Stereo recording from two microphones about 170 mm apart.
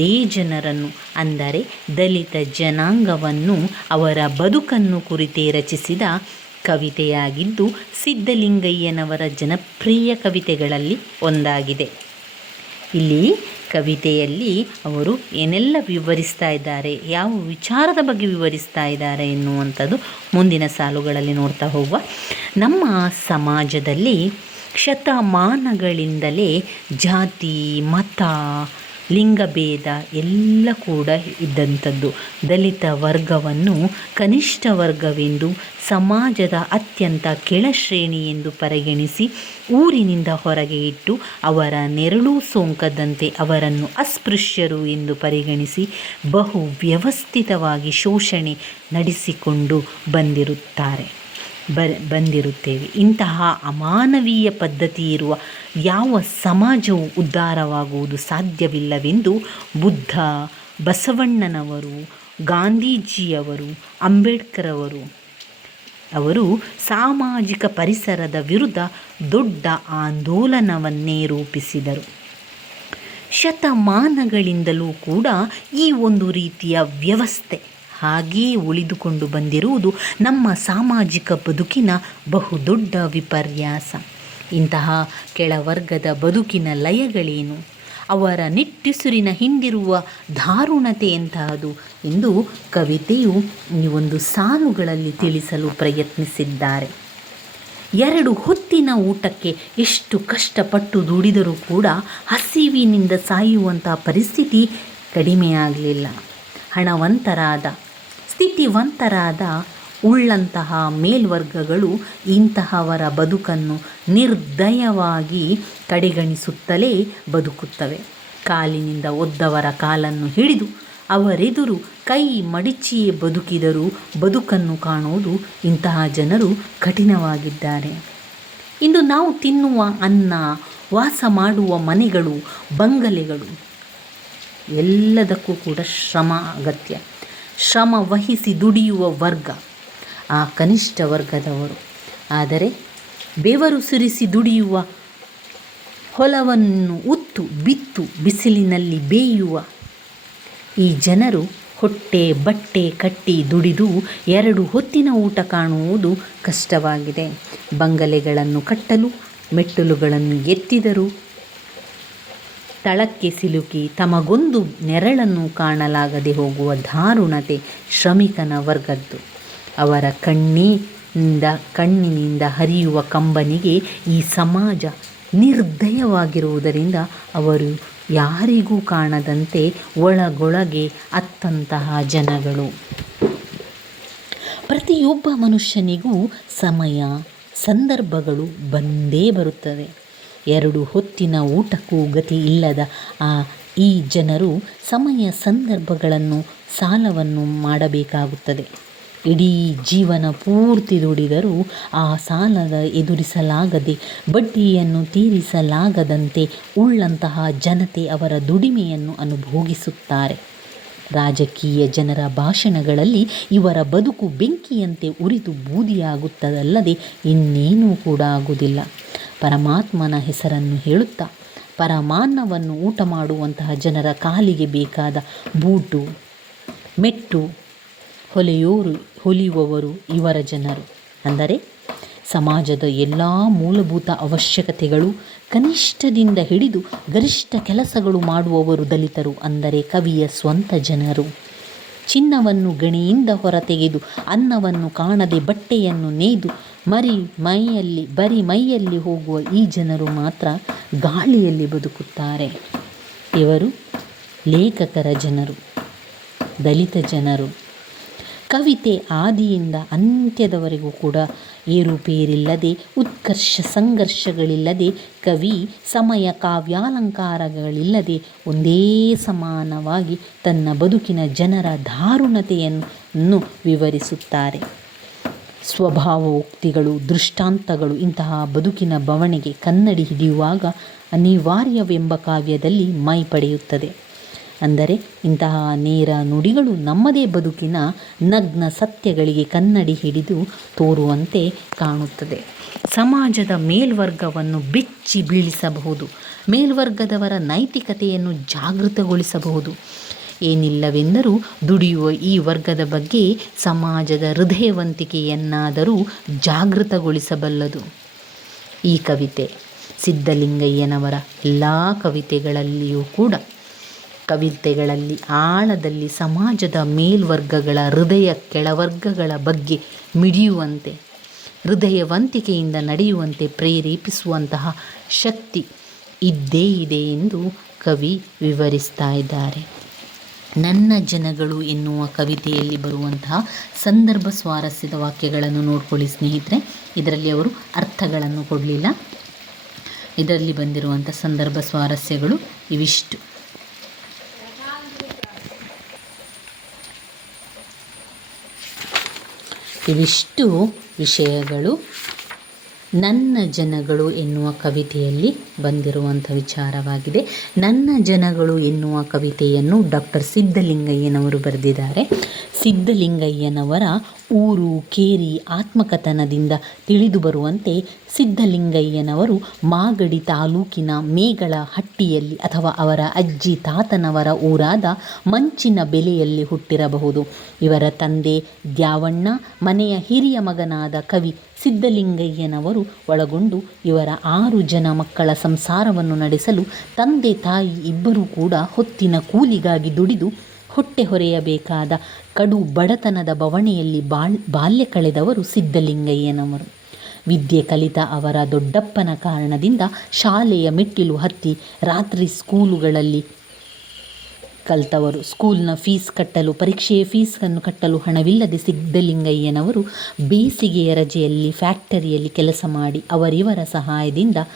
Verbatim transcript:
ಈ ಜನರನ್ನು ಅಂದರೆ ದಲಿತ ಜನಾಂಗವನ್ನು ಅವರ ಬದುಕನ್ನು ಕುರಿತೇ ರಚಿಸಿದ ಕವಿತೆಯಾಗಿದ್ದು ಸಿದ್ಧಲಿಂಗಯ್ಯನವರ ಜನಪ್ರಿಯ ಕವಿತೆಗಳಲ್ಲಿ ಒಂದಾಗಿದೆ. ಇಲ್ಲಿ ಕವಿತೆಯಲ್ಲಿ ಅವರು ಏನೆಲ್ಲ ವಿವರಿಸ್ತಾ ಇದ್ದಾರೆ, ಯಾವ ವಿಚಾರದ ಬಗ್ಗೆ ವಿವರಿಸ್ತಾ ಇದ್ದಾರೆ ಎನ್ನುವಂಥದ್ದು ಮುಂದಿನ ಸಾಲುಗಳಲ್ಲಿ ನೋಡ್ತಾ ಹೋಗುವ. ನಮ್ಮ ಸಮಾಜದಲ್ಲಿ ಶತಮಾನಗಳಿಂದಲೇ ಜಾತಿ, ಮತ, ಲಿಂಗಭೇದ ಎಲ್ಲ ಕೂಡ ಇದ್ದಂಥದ್ದು. ದಲಿತ ವರ್ಗವನ್ನು ಕನಿಷ್ಠ ವರ್ಗವೆಂದು, ಸಮಾಜದ ಅತ್ಯಂತ ಕೆಳಶ್ರೇಣಿ ಎಂದು ಪರಿಗಣಿಸಿ ಊರಿನಿಂದ ಹೊರಗೆ ಇಟ್ಟು ಅವರ ನೆರಳು ಸೋಂಕದಂತೆ ಅವರನ್ನು ಅಸ್ಪೃಶ್ಯರು ಎಂದು ಪರಿಗಣಿಸಿ ಬಹು ವ್ಯವಸ್ಥಿತವಾಗಿ ಶೋಷಣೆ ನಡೆಸಿಕೊಂಡು ಬಂದಿರುತ್ತಾರೆ ಬ ಬಂದಿರುತ್ತೇವೆ. ಇಂತಹ ಅಮಾನವೀಯ ಪದ್ಧತಿ ಇರುವ ಯಾವ ಸಮಾಜವು ಉದ್ಧಾರವಾಗುವುದು ಸಾಧ್ಯವಿಲ್ಲವೆಂದು ಬುದ್ಧ, ಬಸವಣ್ಣನವರು, ಗಾಂಧೀಜಿಯವರು, ಅಂಬೇಡ್ಕರ್ ಅವರು ಅವರು ಸಾಮಾಜಿಕ ಪರಿಸರದ ವಿರುದ್ಧ ದೊಡ್ಡ ಆಂದೋಲನವನ್ನೇ ರೂಪಿಸಿದರು. ಶತಮಾನಗಳಿಂದಲೂ ಕೂಡ ಈ ಒಂದು ರೀತಿಯ ವ್ಯವಸ್ಥೆ ಹಾಗೆಯೇ ಉಳಿದುಕೊಂಡು ಬಂದಿರುವುದು ನಮ್ಮ ಸಾಮಾಜಿಕ ಬದುಕಿನ ಬಹುದೊಡ್ಡ ವಿಪರ್ಯಾಸ. ಇಂತಹ ಕೆಳವರ್ಗದ ಬದುಕಿನ ಲಯಗಳೇನು, ಅವರ ನಿಟ್ಟುಸಿರಿನ ಹಿಂದಿರುವ ದಾರುಣತೆ ಎಂತಹದು ಎಂದು ಕವಿತೆಯು ಈ ಒಂದು ಸಾಲುಗಳಲ್ಲಿ ತಿಳಿಸಲು ಪ್ರಯತ್ನಿಸಿದ್ದಾರೆ. ಎರಡು ಹೊತ್ತಿನ ಊಟಕ್ಕೆ ಎಷ್ಟು ಕಷ್ಟಪಟ್ಟು ದುಡಿದರೂ ಕೂಡ ಹಸಿವಿನಿಂದ ಸಾಯುವಂಥ ಪರಿಸ್ಥಿತಿ ಕಡಿಮೆಯಾಗಲಿಲ್ಲ. ಹಣವಂತರಾದ, ಸ್ಥಿತಿವಂತರಾದ ಉಳ್ಳಂತಹ ಮೇಲ್ವರ್ಗಗಳು ಇಂತಹವರ ಬದುಕನ್ನು ನಿರ್ದಯವಾಗಿ ಕಡೆಗಣಿಸುತ್ತಲೇ ಬದುಕುತ್ತವೆ. ಕಾಲಿನಿಂದ ಒದ್ದವರ ಕಾಲನ್ನು ಹಿಡಿದು ಅವರೆದುರು ಕೈ ಮಡಿಚಿಯೇ ಬದುಕಿದರೂ ಬದುಕನ್ನು ಕಾಣುವುದು ಇಂತಹ ಜನರು ಕಠಿಣವಾಗಿದ್ದಾರೆ. ಇಂದು ನಾವು ತಿನ್ನುವ ಅನ್ನ, ವಾಸ ಮಾಡುವ ಮನೆಗಳು, ಬಂಗಲೆಗಳು ಎಲ್ಲದಕ್ಕೂ ಕೂಡ ಶ್ರಮ ಅಗತ್ಯ. ಶ್ರಮ ವಹಿಸಿ ದುಡಿಯುವ ವರ್ಗ ಆ ಕನಿಷ್ಠ ವರ್ಗದವರು. ಆದರೆ ಬೆವರು ಸುರಿಸಿ ದುಡಿಯುವ, ಹೊಲವನ್ನು ಉತ್ತು ಬಿತ್ತು ಬಿಸಿಲಿನಲ್ಲಿ ಬೇಯುವ ಈ ಜನರು ಹೊಟ್ಟೆ ಬಟ್ಟೆ ಕಟ್ಟಿ ದುಡಿದು ಎರಡು ಹೊತ್ತಿನ ಊಟ ಕಾಣುವುದು ಕಷ್ಟವಾಗಿದೆ. ಬಂಗಲೆಗಳನ್ನು ಕಟ್ಟಲು ಮೆಟ್ಟಲುಗಳನ್ನು ಎತ್ತಿದರೂ ತಳಕ್ಕೆ ಸಿಲುಕಿ ತಮಗೊಂದು ನೆರಳನ್ನು ಕಾಣಲಾಗದೆ ಹೋಗುವ ದಾರುಣತೆ ಶ್ರಮಿಕನ ವರ್ಗದ್ದು. ಅವರ ಕಣ್ಣಿನಿಂದ ಕಣ್ಣಿನಿಂದ ಹರಿಯುವ ಕಂಬನಿಗೆ ಈ ಸಮಾಜ ನಿರ್ದಯವಾಗಿರುವುದರಿಂದ ಅವರು ಯಾರಿಗೂ ಕಾಣದಂತೆ ಒಳಗೊಳಗೆ ಅತ್ತಂತಹ ಜನಗಳು. ಪ್ರತಿಯೊಬ್ಬ ಮನುಷ್ಯನಿಗೂ ಸಮಯ, ಸಂದರ್ಭಗಳು ಬಂದೇ ಬರುತ್ತದೆ. ಎರಡು ಹೊತ್ತಿನ ಊಟಕ್ಕೂ ಗತಿ ಇಲ್ಲದ ಆ ಈ ಜನರು ಸಮಯ ಸಂದರ್ಭಗಳನ್ನು ಸಾಲವನ್ನು ಮಾಡಬೇಕಾಗುತ್ತದೆ. ಇಡೀ ಜೀವನ ಪೂರ್ತಿ ದುಡಿದರೂ ಆ ಸಾಲದ ಎದುರಿಸಲಾಗದೆ ಬಡ್ಡಿಯನ್ನು ತೀರಿಸಲಾಗದಂತೆ ಉಳ್ಳಂತಹ ಜನತೆ ಅವರ ದುಡಿಮೆಯನ್ನು ಅನುಭೋಗಿಸುತ್ತಾರೆ. ರಾಜಕೀಯ ಜನರ ಭಾಷಣಗಳಲ್ಲಿ ಇವರ ಬದುಕು ಬೆಂಕಿಯಂತೆ ಉರಿದು ಬೂದಿಯಾಗುತ್ತದಲ್ಲದೆ ಇನ್ನೇನೂ ಕೂಡ ಆಗುವುದಿಲ್ಲ. ಪರಮಾತ್ಮನ ಹೆಸರನ್ನು ಹೇಳುತ್ತಾ ಪರಮಾನ್ನವನ್ನು ಊಟ ಮಾಡುವಂತಹ ಜನರ ಕಾಲಿಗೆ ಬೇಕಾದ ಬೂಟು, ಮೆಟ್ಟು ಹೊಲೆಯೋರು ಹೊಲಿಯುವವರು ಇವರ ಜನರು. ಅಂದರೆ ಸಮಾಜದ ಎಲ್ಲ ಮೂಲಭೂತ ಅವಶ್ಯಕತೆಗಳು ಕನಿಷ್ಠದಿಂದ ಹಿಡಿದು ಗರಿಷ್ಠ ಕೆಲಸಗಳು ಮಾಡುವವರು ದಲಿತರು, ಅಂದರೆ ಕವಿಯ ಸ್ವಂತ ಜನರು. ಚಿನ್ನವನ್ನು ಗಣಿಯಿಂದ ಹೊರತೆಗೆದು ಅನ್ನವನ್ನು ಕಾಣದೆ ಬಟ್ಟೆಯನ್ನು ನೇಯ್ದು ಮರಿ ಮೈಯಲ್ಲಿ ಬರಿ ಮೈಯಲ್ಲಿ ಹೋಗುವ ಈ ಜನರು ಮಾತ್ರ ಗಾಳಿಯಲ್ಲಿ ಬದುಕುತ್ತಾರೆ. ಇವರು ಲೇಖಕರ ಜನರು, ದಲಿತ ಜನರು. ಕವಿತೆ ಆದಿಯಿಂದ ಅಂತ್ಯದವರೆಗೂ ಕೂಡ ಏರುಪೇರಿಲ್ಲದೆ, ಉತ್ಕರ್ಷ ಸಂಘರ್ಷಗಳಿಲ್ಲದೆ, ಕವಿ ಸಮಯ ಕಾವ್ಯಾಲಂಕಾರಗಳಿಲ್ಲದೆ ಒಂದೇ ಸಮಾನವಾಗಿ ತನ್ನ ಬದುಕಿನ ಜನರ ದಾರುಣತೆಯನ್ನು ವಿವರಿಸುತ್ತಾರೆ. ಸ್ವಭಾವೋಕ್ತಿಗಳು, ದೃಷ್ಟಾಂತಗಳು ಇಂತಹ ಬದುಕಿನ ಬವಣೆಗೆ ಕನ್ನಡಿ ಹಿಡಿಯುವಾಗ ಅನಿವಾರ್ಯವೆಂಬ ಕಾವ್ಯದಲ್ಲಿ ಮೈ ಪಡೆಯುತ್ತದೆ. ಅಂದರೆ ಇಂತಹ ನೇರ ನುಡಿಗಳು ನಮ್ಮದೇ ಬದುಕಿನ ನಗ್ನ ಸತ್ಯಗಳಿಗೆ ಕನ್ನಡಿ ಹಿಡಿದು ತೋರುವಂತೆ ಕಾಣುತ್ತದೆ. ಸಮಾಜದ ಮೇಲ್ವರ್ಗವನ್ನು ಬೆಚ್ಚಿ ಬೀಳಿಸಬಹುದು, ಮೇಲ್ವರ್ಗದವರ ನೈತಿಕತೆಯನ್ನು ಜಾಗೃತಗೊಳಿಸಬಹುದು. ಏನಿಲ್ಲವೆಂದರೂ ದುಡಿಯುವ ಈ ವರ್ಗದ ಬಗ್ಗೆ ಸಮಾಜದ ಹೃದಯವಂತಿಕೆಯನ್ನಾದರೂ ಜಾಗೃತಗೊಳಿಸಬಲ್ಲದು ಈ ಕವಿತೆ. ಸಿದ್ಧಲಿಂಗಯ್ಯನವರ ಎಲ್ಲ ಕವಿತೆಗಳಲ್ಲಿಯೂ ಕೂಡ ಕವಿತೆಗಳಲ್ಲಿ ಆಳದಲ್ಲಿ ಸಮಾಜದ ಮೇಲ್ವರ್ಗಗಳ ಹೃದಯ ಕೆಳವರ್ಗಗಳ ಬಗ್ಗೆ ಮಿಡಿಯುವಂತೆ, ಹೃದಯವಂತಿಕೆಯಿಂದ ನಡೆಯುವಂತೆ ಪ್ರೇರೇಪಿಸುವಂತಹ ಶಕ್ತಿ ಇದ್ದೇ ಇದೆ ಎಂದು ಕವಿ ವಿವರಿಸ್ತಾ ಇದ್ದಾರೆ. ನನ್ನ ಜನಗಳು ಎನ್ನುವ ಕವಿತೆಯಲ್ಲಿ ಬರುವಂತಹ ಸಂದರ್ಭ ಸ್ವಾರಸ್ಯದ ವಾಕ್ಯಗಳನ್ನು ನೋಡ್ಕೊಳ್ಳಿ ಸ್ನೇಹಿತರೆ. ಇದರಲ್ಲಿ ಅವರು ಅರ್ಥಗಳನ್ನು ಕೊಡಲಿಲ್ಲ. ಇದರಲ್ಲಿ ಬಂದಿರುವಂಥ ಸಂದರ್ಭ ಸ್ವಾರಸ್ಯಗಳು ಇವಿಷ್ಟು. ಇವಿಷ್ಟು ವಿಷಯಗಳು ನನ್ನ ಜನಗಳು ಎನ್ನುವ ಕವಿತೆಯಲ್ಲಿ ಬಂದಿರುವಂಥ ವಿಚಾರವಾಗಿದೆ. ನನ್ನ ಜನಗಳು ಎನ್ನುವ ಕವಿತೆಯನ್ನು ಡಾಕ್ಟರ್ ಸಿದ್ಧಲಿಂಗಯ್ಯನವರು ಬರೆದಿದ್ದಾರೆ. ಸಿದ್ಧಲಿಂಗಯ್ಯನವರ ಊರು ಕೇರಿ ಆತ್ಮಕಥನದಿಂದ ತಿಳಿದು ಬರುವಂತೆ ಸಿದ್ಧಲಿಂಗಯ್ಯನವರು ಮಾಗಡಿ ತಾಲೂಕಿನ ಮೇಗಳ ಹಟ್ಟಿಯಲ್ಲಿ ಅಥವಾ ಅವರ ಅಜ್ಜಿ ತಾತನವರ ಊರಾದ ಮಂಚಿನ ಬೆಲೆಯಲ್ಲಿ ಹುಟ್ಟಿರಬಹುದು. ಇವರ ತಂದೆ ದ್ಯಾವಣ್ಣ ಮನೆಯ ಹಿರಿಯ ಮಗನಾದ ಕವಿ ಸಿದ್ಧಲಿಂಗಯ್ಯನವರು ಒಳಗೊಂಡು ಇವರ ಆರು ಜನ ಮಕ್ಕಳ ಸಂಸಾರವನ್ನು ನಡೆಸಲು ತಂದೆ ತಾಯಿ ಇಬ್ಬರೂ ಕೂಡ ಹೊತ್ತಿನ ಕೂಲಿಗಾಗಿ ದುಡಿದು ಹೊಟ್ಟೆ ಹೊರೆಯಬೇಕಾದ ಕಡು ಬಡತನದ ಬವಣೆಯಲ್ಲಿ ಬಾಳ್ ಬಾಲ್ಯ ಕಳೆದವರು ಸಿದ್ಧಲಿಂಗಯ್ಯನವರು. ವಿದ್ಯೆ ಕಲಿತ ಅವರ ದೊಡ್ಡಪ್ಪನ ಕಾರಣದಿಂದ ಶಾಲೆಯ ಮೆಟ್ಟಿಲು ಹತ್ತಿ ರಾತ್ರಿ ಸ್ಕೂಲುಗಳಲ್ಲಿ ಕಲಿತವರು. ಸ್ಕೂಲ್ನ ಫೀಸ್ ಕಟ್ಟಲು ಪರೀಕ್ಷೆಯ ಫೀಸನ್ನು ಕಟ್ಟಲು ಹಣವಿಲ್ಲದೆ ಸಿದ್ಧಲಿಂಗಯ್ಯನವರು ಬೇಸಿಗೆಯ ರಜೆಯಲ್ಲಿ ಫ್ಯಾಕ್ಟರಿಯಲ್ಲಿ ಕೆಲಸ ಮಾಡಿ ಅವರಿವರ ಸಹಾಯದಿಂದ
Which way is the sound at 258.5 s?
30° right (ahead or behind).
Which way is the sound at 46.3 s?
10° right (ahead or behind).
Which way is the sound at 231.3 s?
40° right (ahead or behind).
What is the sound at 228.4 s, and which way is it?
Speech, 30° right (ahead or behind).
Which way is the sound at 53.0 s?
10° right (ahead or behind).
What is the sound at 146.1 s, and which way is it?
Speech, 15° right (ahead or behind).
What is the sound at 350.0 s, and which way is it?
Speech, 25° right (ahead or behind).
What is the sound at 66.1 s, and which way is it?
Speech, 20° right (ahead or behind).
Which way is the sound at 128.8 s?
10° right (ahead or behind).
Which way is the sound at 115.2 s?
15° right (ahead or behind).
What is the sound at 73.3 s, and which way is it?
Speech, 10° right (ahead or behind).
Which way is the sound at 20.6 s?
15° right (ahead or behind).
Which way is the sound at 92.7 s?
15° right (ahead or behind).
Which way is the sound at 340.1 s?
20° right (ahead or behind).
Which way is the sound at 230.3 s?
25° right (ahead or behind).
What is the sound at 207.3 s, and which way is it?
Speech, 30° right (ahead or behind).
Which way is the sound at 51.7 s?
25° right (ahead or behind).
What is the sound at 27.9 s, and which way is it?
Speech, 15° right (ahead or behind).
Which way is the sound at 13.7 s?
15° right (ahead or behind).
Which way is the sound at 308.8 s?
15° right (ahead or behind).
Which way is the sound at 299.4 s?
15° right (ahead or behind).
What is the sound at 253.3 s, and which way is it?
Speech, 35° right (ahead or behind).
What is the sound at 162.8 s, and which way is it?
Speech, 15° right (ahead or behind).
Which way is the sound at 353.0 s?
25° right (ahead or behind).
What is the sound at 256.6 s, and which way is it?
Speech, 30° right (ahead or behind).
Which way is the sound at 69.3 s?
15° right (ahead or behind).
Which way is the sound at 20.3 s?
5° right (ahead or behind).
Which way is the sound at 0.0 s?
10° right (ahead or behind).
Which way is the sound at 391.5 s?
35° right (ahead or behind).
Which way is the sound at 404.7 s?
35° right (ahead or behind).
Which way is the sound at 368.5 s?
30° right (ahead or behind).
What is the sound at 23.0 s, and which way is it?
Speech, 10° right (ahead or behind).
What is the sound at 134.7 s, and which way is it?
Speech, 15° right (ahead or behind).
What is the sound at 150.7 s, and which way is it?
Speech, 15° right (ahead or behind).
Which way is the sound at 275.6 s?
25° right (ahead or behind).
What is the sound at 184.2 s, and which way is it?
Speech, 40° right (ahead or behind).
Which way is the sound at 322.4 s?
15° right (ahead or behind).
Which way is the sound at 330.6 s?
20° right (ahead or behind).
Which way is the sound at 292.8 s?
10° right (ahead or behind).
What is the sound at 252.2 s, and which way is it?
Speech, 30° right (ahead or behind).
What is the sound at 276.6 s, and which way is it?
Speech, 30° right (ahead or behind).